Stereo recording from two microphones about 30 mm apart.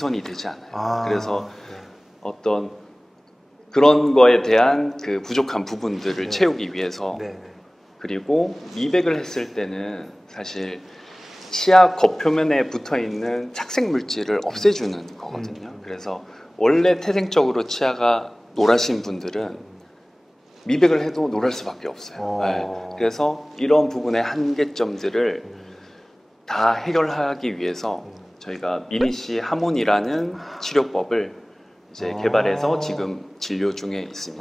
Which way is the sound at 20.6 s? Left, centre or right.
Centre.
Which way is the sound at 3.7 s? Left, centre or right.
Centre.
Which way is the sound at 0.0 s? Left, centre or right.
Centre.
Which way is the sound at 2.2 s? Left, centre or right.
Left.